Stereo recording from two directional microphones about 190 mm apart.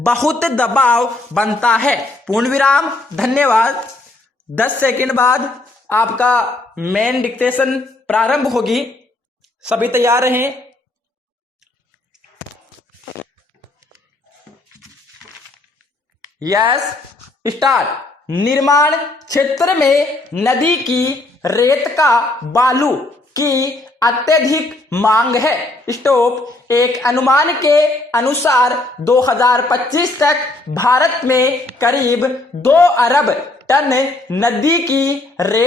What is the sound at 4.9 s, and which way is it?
A woman's voice, 10° left (ahead or behind).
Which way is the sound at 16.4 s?
20° right (ahead or behind).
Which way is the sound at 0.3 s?
5° left (ahead or behind).